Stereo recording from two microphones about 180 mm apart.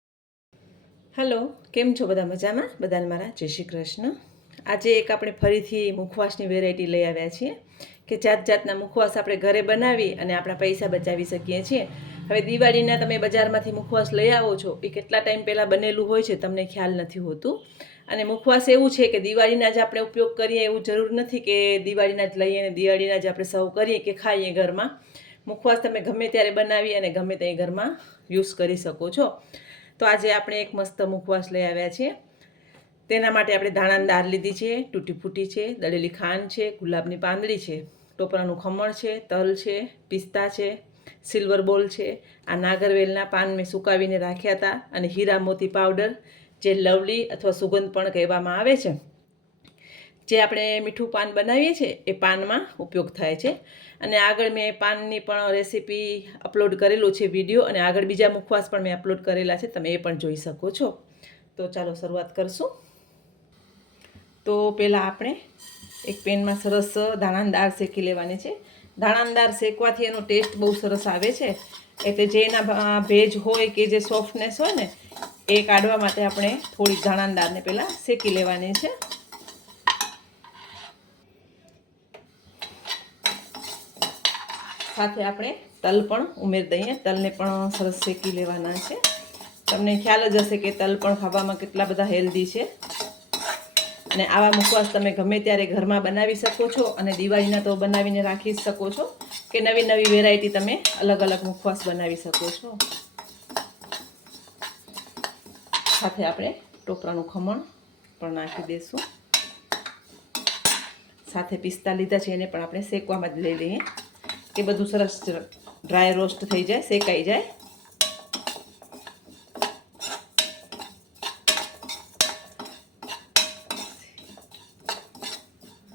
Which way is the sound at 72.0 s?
40° left (ahead or behind).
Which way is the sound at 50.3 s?
55° left (ahead or behind).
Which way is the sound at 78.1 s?
40° left (ahead or behind).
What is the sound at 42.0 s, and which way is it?
A woman's voice, 60° left (ahead or behind).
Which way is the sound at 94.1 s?
35° left (ahead or behind).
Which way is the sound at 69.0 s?
30° left (ahead or behind).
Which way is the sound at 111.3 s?
35° left (ahead or behind).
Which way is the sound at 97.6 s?
35° left (ahead or behind).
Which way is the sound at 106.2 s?
30° left (ahead or behind).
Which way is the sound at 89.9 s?
35° left (ahead or behind).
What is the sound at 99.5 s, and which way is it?
Speech, 45° left (ahead or behind).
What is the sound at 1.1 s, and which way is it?
Speech, 45° left (ahead or behind).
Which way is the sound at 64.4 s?
40° left (ahead or behind).